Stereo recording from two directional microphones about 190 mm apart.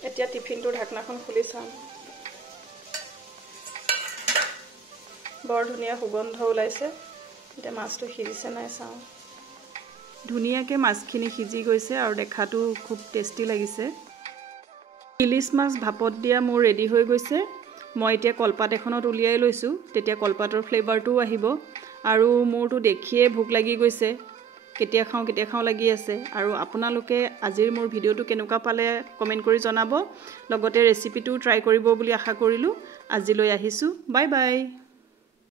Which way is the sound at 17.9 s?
15° right (ahead or behind).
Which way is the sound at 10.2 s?
15° right (ahead or behind).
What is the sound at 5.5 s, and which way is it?
Speech, 10° right (ahead or behind).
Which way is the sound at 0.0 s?
10° right (ahead or behind).